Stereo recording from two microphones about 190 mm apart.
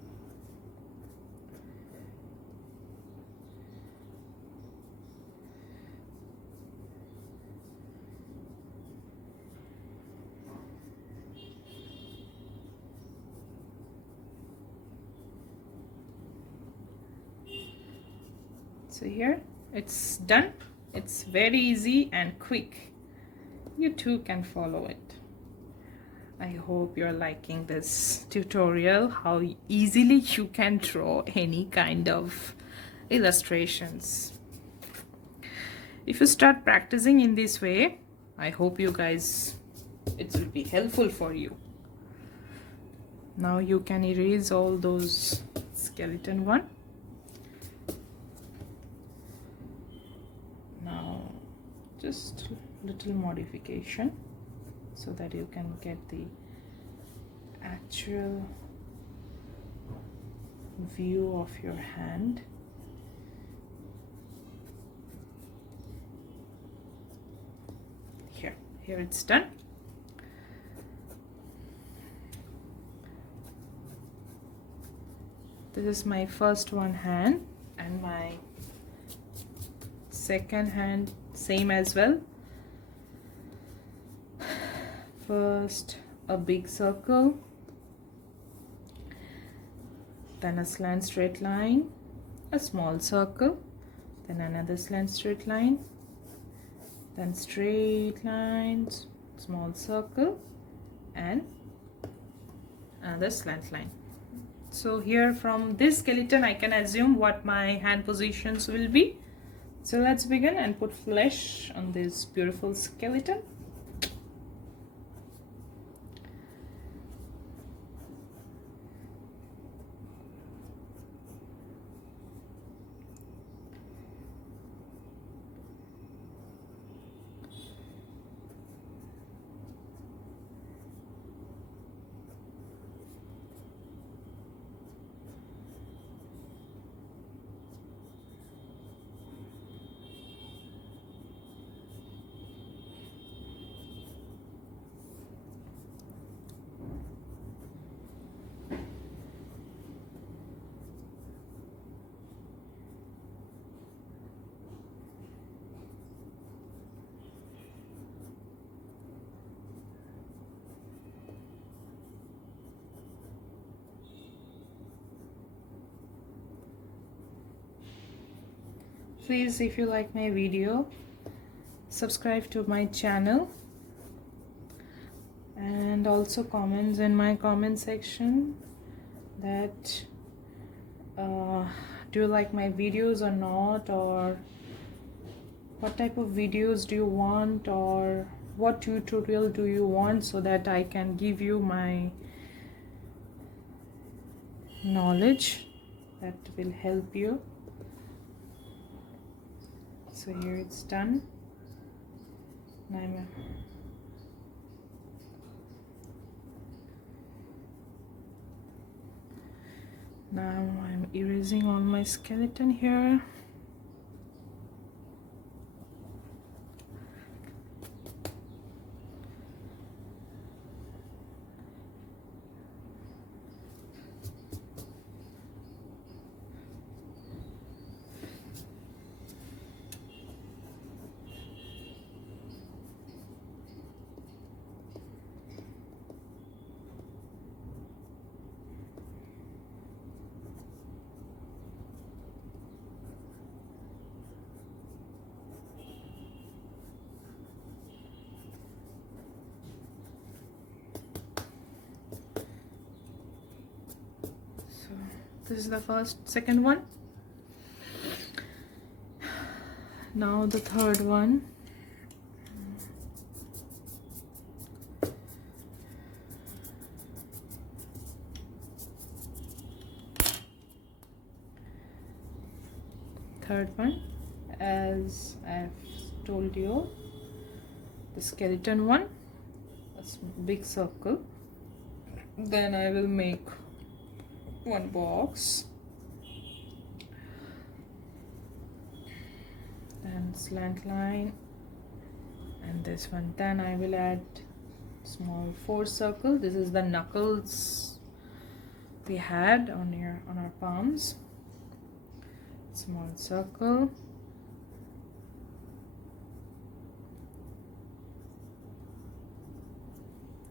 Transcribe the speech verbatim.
So here it's done. It's very easy and quick. You too can follow it. I hope you're liking this tutorial, how easily you can draw any kind of illustrations. If you start practicing in this way, I hope you guys, it will be helpful for you. Now you can erase all those skeleton one. Just little modification so that you can get the actual view of your hand. Here, here it's done. This is my first one hand and my second hand same as well. First a big circle, then a slant straight line, a small circle, then another slant straight line, then straight lines, small circle, and another slant line. So here from this skeleton I can assume what my hand positions will be. So let's begin and put flesh on this beautiful skeleton. Please, if you like my video, subscribe to my channel and also comments in my comment section that uh, do you like my videos or not, or what type of videos do you want, or what tutorial do you want, so that I can give you my knowledge that will help you. So here it's done. I'm now I'm erasing all my skeleton here. This is the first, second one. Now the third one. Third one, as I've told you, the skeleton one, a big circle. Then I will make one box and slant line, and this one. Then I will add small four circle. This is the knuckles we had on your on our palms. Small circle,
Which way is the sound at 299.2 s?
65° left (ahead or behind).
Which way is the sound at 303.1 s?
50° left (ahead or behind).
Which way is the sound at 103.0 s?
70° left (ahead or behind).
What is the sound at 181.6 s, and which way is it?
Speech, 60° left (ahead or behind).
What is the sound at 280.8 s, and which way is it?
A woman's voice, 55° left (ahead or behind).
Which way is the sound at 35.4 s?
65° left (ahead or behind).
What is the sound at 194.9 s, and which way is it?
Speech, 55° left (ahead or behind).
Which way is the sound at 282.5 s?
50° left (ahead or behind).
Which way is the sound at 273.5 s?
65° left (ahead or behind).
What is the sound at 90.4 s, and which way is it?
Speech, 60° left (ahead or behind).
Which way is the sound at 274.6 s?
50° left (ahead or behind).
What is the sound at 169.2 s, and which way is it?
Speech, 50° left (ahead or behind).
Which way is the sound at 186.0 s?
50° left (ahead or behind).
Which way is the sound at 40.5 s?
60° left (ahead or behind).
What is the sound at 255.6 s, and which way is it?
Speech, 65° left (ahead or behind).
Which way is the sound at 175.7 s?
50° left (ahead or behind).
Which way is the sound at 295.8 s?
50° left (ahead or behind).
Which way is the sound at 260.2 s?
60° left (ahead or behind).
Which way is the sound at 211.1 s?
65° left (ahead or behind).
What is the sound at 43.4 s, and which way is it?
Speech, 70° left (ahead or behind).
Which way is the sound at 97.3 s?
55° left (ahead or behind).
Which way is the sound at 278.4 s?
55° left (ahead or behind).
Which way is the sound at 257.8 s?
65° left (ahead or behind).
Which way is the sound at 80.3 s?
60° left (ahead or behind).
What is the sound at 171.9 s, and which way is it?
A woman's voice, 55° left (ahead or behind).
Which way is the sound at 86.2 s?
55° left (ahead or behind).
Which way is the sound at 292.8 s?
55° left (ahead or behind).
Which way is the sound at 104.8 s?
65° left (ahead or behind).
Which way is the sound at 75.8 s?
60° left (ahead or behind).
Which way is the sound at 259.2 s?
55° left (ahead or behind).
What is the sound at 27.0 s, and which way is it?
Speech, 60° left (ahead or behind).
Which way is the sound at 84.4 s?
60° left (ahead or behind).